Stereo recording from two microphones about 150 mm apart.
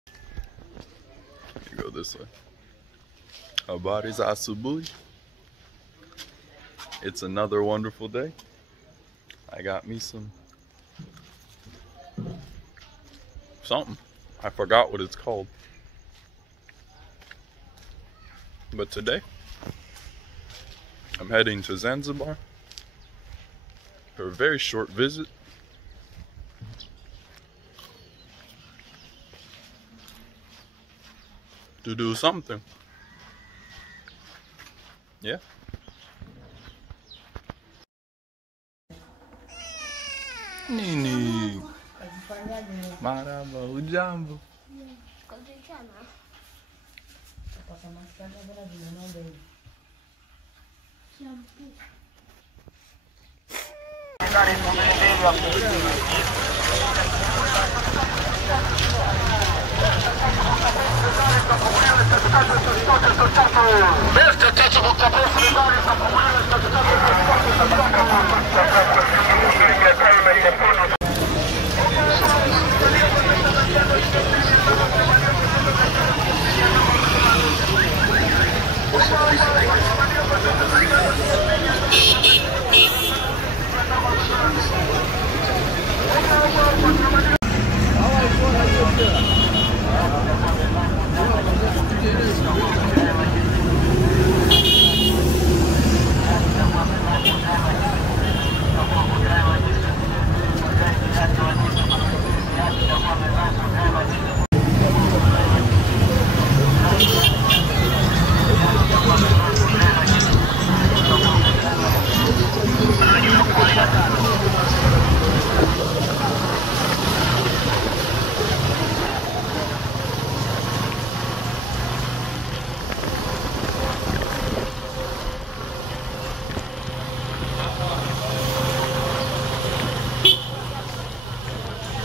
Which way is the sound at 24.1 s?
Centre (ahead or behind).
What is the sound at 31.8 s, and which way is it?
Speech, 5° left (ahead or behind).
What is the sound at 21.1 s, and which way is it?
Speech, 5° left (ahead or behind).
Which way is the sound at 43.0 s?
25° right (ahead or behind).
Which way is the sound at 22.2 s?
5° right (ahead or behind).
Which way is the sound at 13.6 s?
5° left (ahead or behind).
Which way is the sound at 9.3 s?
5° right (ahead or behind).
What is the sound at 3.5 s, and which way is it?
Speech, centre (ahead or behind).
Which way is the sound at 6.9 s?
5° right (ahead or behind).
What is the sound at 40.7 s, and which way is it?
Speech, centre (ahead or behind).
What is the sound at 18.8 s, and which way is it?
Speech, 5° left (ahead or behind).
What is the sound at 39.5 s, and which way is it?
Cat, 25° left (ahead or behind).